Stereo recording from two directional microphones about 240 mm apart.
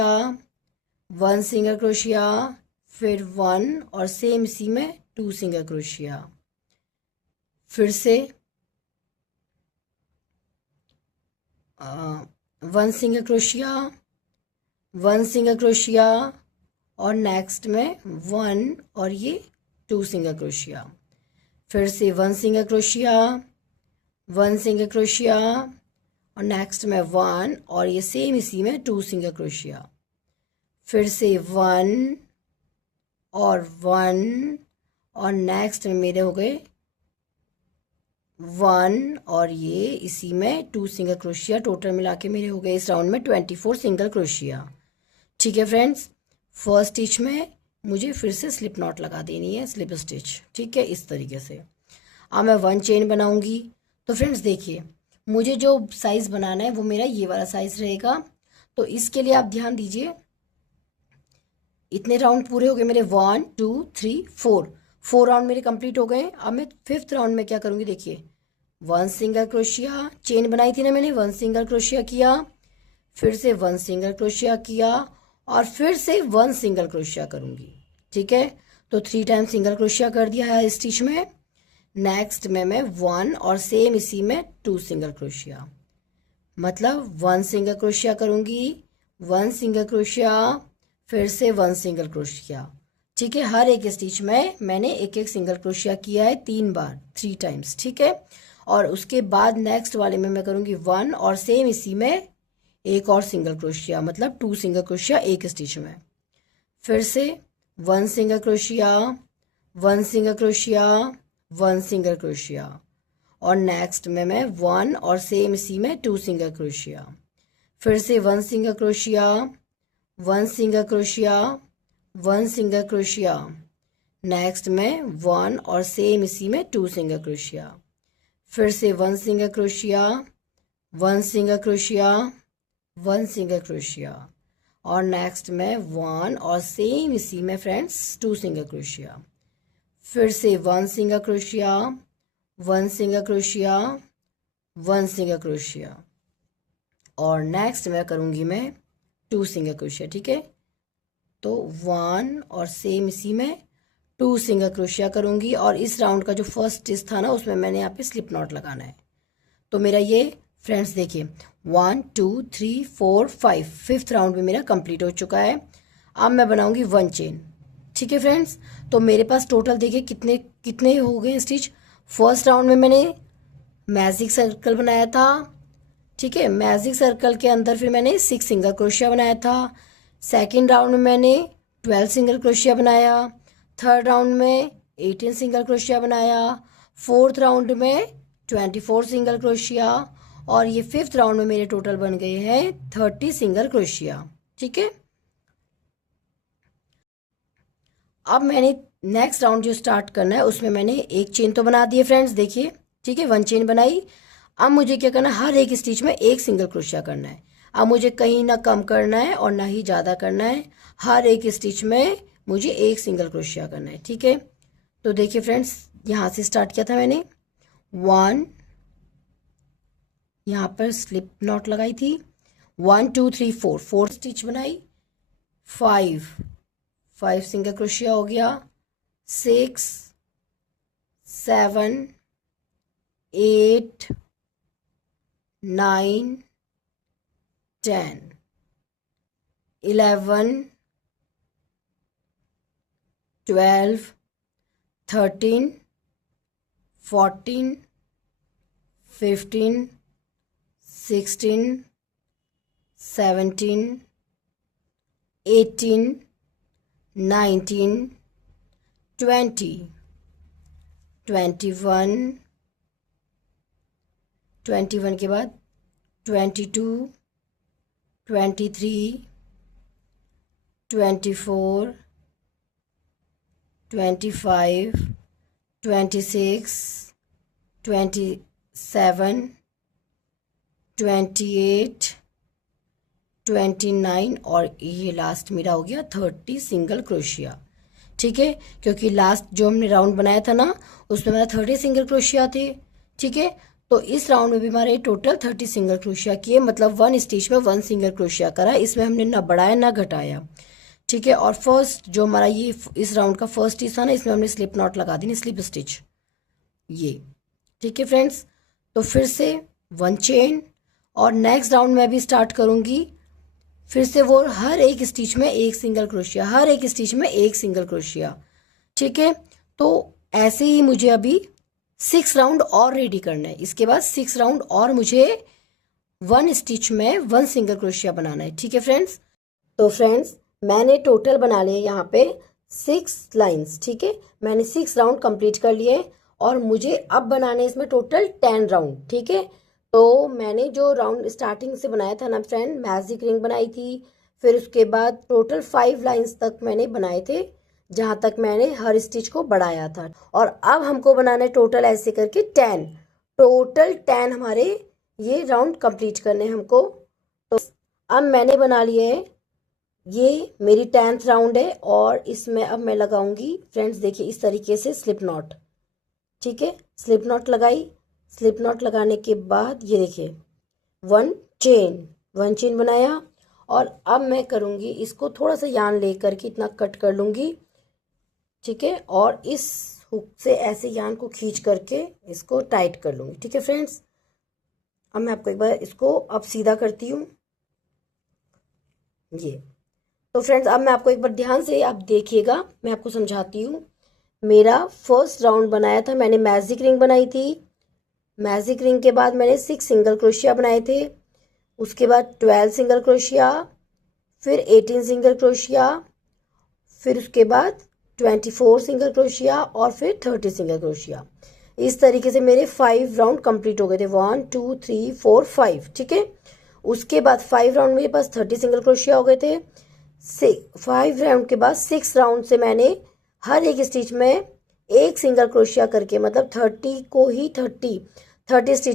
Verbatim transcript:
One single crochet, फिर one और same इसी में टू सिंगल क्रोशिया, फिर से one single crochet, one single crochet और नेक्स्ट में वन और ये टू सिंगल क्रोशिया, फिर से one single crochet, one single crochet और नेक्स्ट में वन और ये सेम इसी में टू सिंगल क्रोशिया, फिर से वन और वन और नेक्स्ट में मेरे हो गए वन और ये इसी में टू सिंगल क्रोशिया। टोटल मिला के मेरे हो गए इस राउंड में ट्वेंटी फोर सिंगल क्रोशिया। ठीक है फ्रेंड्स, फर्स्ट स्टिच में मुझे फिर से स्लिप नॉट लगा देनी है, स्लिप स्टिच। ठीक है, इस तरीके से अब मैं वन चेन बनाऊंगी। तो फ्रेंड्स देखिए, मुझे जो साइज़ बनाना है वो मेरा ये वाला साइज़ रहेगा। तो इसके लिए आप ध्यान दीजिए, इतने राउंड पूरे हो गए मेरे, one two three four, four round मेरे कंप्लीट हो गए। अब मैं फिफ्थ राउंड में क्या करूँगी, देखिए वन सिंगल क्रोशिया, चेन बनाई थी ना मैंने, वन सिंगल क्रोशिया किया, फिर से वन सिंगल क्रोशिया किया और फिर से वन सिंगल क्रोशिया करूँगी। ठीक है, तो थ्री टाइम सिंगल क्रोशिया कर दिया है स्टिच में। नेक्स्ट में मैं वन और सेम इसी में टू सिंगल क्रोशिया, मतलब वन सिंगल क्रोशिया करूँगी, वन सिंगल क्रोशिया, फिर से वन सिंगल क्रोशिया। ठीक है, हर एक स्टिच में मैंने एक एक सिंगल क्रोशिया किया है तीन बार, थ्री टाइम्स। ठीक है, और उसके बाद नेक्स्ट वाले में मैं करूँगी वन और सेम इसी में एक और सिंगल क्रोशिया, मतलब टू सिंगल क्रोशिया एक स्टिच में, फिर से one single crochet, one single crochet, one single crochet और नेक्स्ट में मैं वन और सेम इसी में टू सिंगल क्रोशिया, फिर से one single crochet, one single crochet, one single crochet, next में वन और सेम इसी में टू सिंगल क्रोशिया, फिर से one single crochet, one single crochet, one single crochet और नेक्स्ट में वन और सेम इसी में फ्रेंड्स टू सिंगल क्रोशिया, फिर से one single crochet, one single crochet, one single crochet और नेक्स्ट में करूँगी मैं टू सिंगल क्रोशिया। ठीक है, तो वन और सेम इसी में टू सिंगल क्रोशिया करूँगी और इस राउंड का जो फर्स्ट स्टिच था ना उसमें मैंने यहाँ पे स्लिप नॉट लगाना है। तो मेरा ये फ्रेंड्स देखिए one two three four five, fifth round भी मेरा कंप्लीट हो चुका है। अब मैं बनाऊंगी वन चेन। ठीक है फ्रेंड्स, तो मेरे पास टोटल देखिए कितने कितने हो गए स्टिच। फर्स्ट राउंड में मैंने मैजिक सर्कल बनाया था। ठीक है, मैजिक सर्कल के अंदर फिर मैंने सिक्स सिंगल क्रोशिया बनाया था। सेकेंड राउंड में मैंने ट्वेल्व सिंगल क्रोशिया बनाया। थर्ड राउंड में एटीन सिंगल क्रोशिया बनाया। फोर्थ राउंड में ट्वेंटी फोर सिंगल क्रोशिया और ये फिफ्थ राउंड में मेरे टोटल बन गए हैं थर्टी सिंगल क्रोशिया। ठीक है, अब मैंने नेक्स्ट राउंड जो स्टार्ट करना है उसमें मैंने एक चेन तो बना दी है फ्रेंड्स, देखिए। ठीक है, वन चेन बनाई। अब मुझे क्या करना है, हर एक स्टिच में एक सिंगल क्रोशिया करना है। अब मुझे कहीं ना कम करना है और ना ही ज़्यादा करना है, हर एक स्टिच में मुझे एक सिंगल क्रोशिया करना है। ठीक है, तो देखिए फ्रेंड्स, यहाँ से स्टार्ट किया था मैंने, वन, यहाँ पर स्लिप नॉट लगाई थी, one two three four, four stitch बनाई, फाइव, फाइव सिंगल क्रोशिया हो गया, six, seven, eight, nine, ten, eleven, twelve, thirteen, fourteen, fifteen, sixteen, seventeen, eighteen, nineteen, twenty, twenty-one, twenty-one के बाद twenty-two, twenty-three, twenty-four, twenty-five, twenty-six, twenty-seven, twenty-eight, twenty-nine और ये last मेरा हो गया thirty सिंगल क्रोशिया। ठीक है, क्योंकि लास्ट जो हमने राउंड बनाया था ना उसमें हमारा thirty सिंगल क्रोशिया थे। ठीक है, तो इस राउंड में भी हमारे टोटल thirty सिंगल क्रोशिया किए, मतलब वन स्टिच में वन सिंगल क्रोशिया करा, इसमें हमने ना बढ़ाया ना घटाया। ठीक है, और फर्स्ट जो हमारा ये इस राउंड का फर्स्ट स्टिच था ना इसमें हमने स्लिप नॉट लगा दी, स्लिप स्टिच ये। ठीक है फ्रेंड्स, तो फिर से वन चेन और नेक्स्ट राउंड में भी स्टार्ट करूंगी, फिर से वो हर एक स्टिच में एक सिंगल क्रोशिया, हर एक स्टिच में एक सिंगल क्रोशिया। ठीक है, तो ऐसे ही मुझे अभी सिक्स राउंड और रेडी करना है, इसके बाद सिक्स राउंड और मुझे वन स्टिच में वन सिंगल क्रोशिया बनाना है। ठीक है फ्रेंड्स, तो फ्रेंड्स मैंने टोटल बना लिए यहाँ पे सिक्स लाइंस। ठीक है, मैंने सिक्स राउंड कंप्लीट कर लिए और मुझे अब बनाने इसमें टोटल टेन राउंड। ठीक है, तो मैंने जो राउंड स्टार्टिंग से बनाया था ना फ्रेंड, मैजिक रिंग बनाई थी, फिर उसके बाद टोटल फाइव लाइंस तक मैंने बनाए थे, जहां तक मैंने हर स्टिच को बढ़ाया था। और अब हमको बनाना है टोटल ऐसे करके टेन, टोटल टेन हमारे ये राउंड कंप्लीट करने हमको। तो अब मैंने बना लिए है, ये मेरी टेंथ राउंड है और इसमें अब मैं लगाऊंगी फ्रेंड्स, देखिए इस तरीके से स्लिप नॉट। ठीक है, स्लिप नॉट लगाई, स्लिप नॉट लगाने के बाद ये देखिए वन चेन, वन चेन बनाया और अब मैं करूंगी इसको थोड़ा सा यार्न लेकर के इतना कट कर लूंगी। ठीक है, और इस हुक से ऐसे यार्न को खींच करके इसको टाइट कर लूंगी। ठीक है फ्रेंड्स, अब मैं आपको एक बार इसको अब सीधा करती हूँ ये। तो फ्रेंड्स अब मैं आपको एक बार ध्यान से आप देखिएगा, मैं आपको समझाती हूँ। मेरा फर्स्ट राउंड बनाया था, मैंने मैजिक रिंग बनाई थी, मैजिक रिंग के बाद मैंने सिक्स सिंगल क्रोशिया बनाए थे, उसके बाद ट्वेल्व सिंगल क्रोशिया, फिर एटीन सिंगल क्रोशिया, फिर उसके बाद ट्वेंटी फोर सिंगल क्रोशिया और फिर थर्टी सिंगल क्रोशिया। इस तरीके से मेरे फाइव राउंड कंप्लीट हो गए थे, one two three four five. ठीक है, उसके बाद फाइव राउंड मेरे पास थर्टी सिंगल क्रोशिया हो गए थे। फाइव राउंड के बाद सिक्स राउंड से मैंने हर एक स्टिच में एक सिंगल क्रोशिया करके, मतलब थर्टी को ही थर्टी थर्टी स्टिच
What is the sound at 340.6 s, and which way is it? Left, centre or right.
A woman's voice, centre.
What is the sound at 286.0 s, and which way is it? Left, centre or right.
A woman's voice, left.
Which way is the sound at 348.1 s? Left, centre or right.
Centre.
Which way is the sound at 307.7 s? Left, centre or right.
Left.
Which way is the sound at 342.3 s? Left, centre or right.
Centre.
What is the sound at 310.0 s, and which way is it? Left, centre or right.
A woman's voice, left.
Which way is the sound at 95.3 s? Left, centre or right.
Left.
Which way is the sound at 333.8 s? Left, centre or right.
Left.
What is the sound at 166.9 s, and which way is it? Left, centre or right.
A woman's voice, left.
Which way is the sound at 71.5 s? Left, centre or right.
Left.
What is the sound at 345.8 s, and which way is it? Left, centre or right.
A woman's voice, centre.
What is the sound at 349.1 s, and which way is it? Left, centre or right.
A woman's voice, centre.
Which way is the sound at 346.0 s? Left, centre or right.
Centre.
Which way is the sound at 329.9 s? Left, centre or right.
Left.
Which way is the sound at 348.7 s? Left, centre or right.
Centre.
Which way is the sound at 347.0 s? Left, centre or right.
Centre.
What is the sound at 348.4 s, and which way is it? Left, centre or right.
A woman's voice, centre.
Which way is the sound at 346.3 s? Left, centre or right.
Centre.